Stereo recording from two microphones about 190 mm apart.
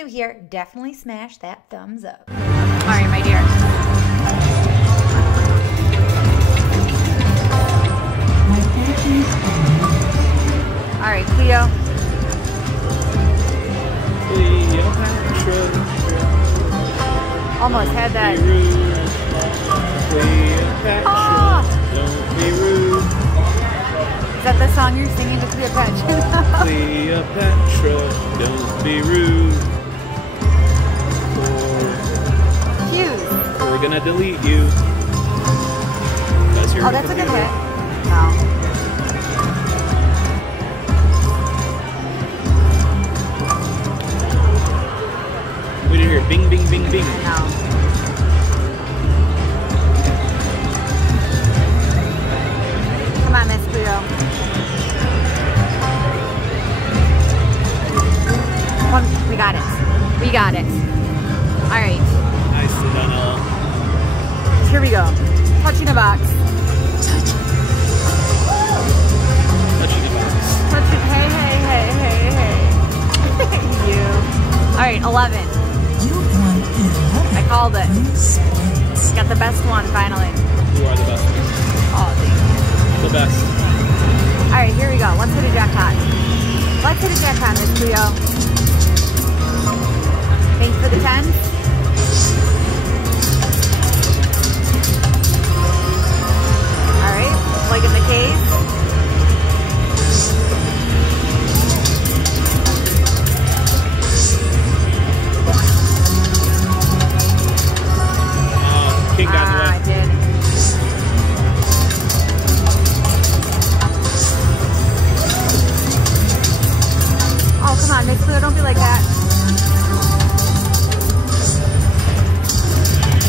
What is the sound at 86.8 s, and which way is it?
Speech, 15° right (ahead or behind).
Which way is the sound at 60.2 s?
Centre (ahead or behind).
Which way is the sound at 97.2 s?
10° right (ahead or behind).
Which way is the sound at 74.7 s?
5° right (ahead or behind).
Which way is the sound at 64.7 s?
15° right (ahead or behind).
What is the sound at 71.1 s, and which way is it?
Music, 15° right (ahead or behind).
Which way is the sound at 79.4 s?
5° right (ahead or behind).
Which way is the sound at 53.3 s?
15° right (ahead or behind).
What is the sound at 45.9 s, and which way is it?
Music, 45° left (ahead or behind).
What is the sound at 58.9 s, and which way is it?
Music, 15° right (ahead or behind).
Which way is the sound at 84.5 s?
10° right (ahead or behind).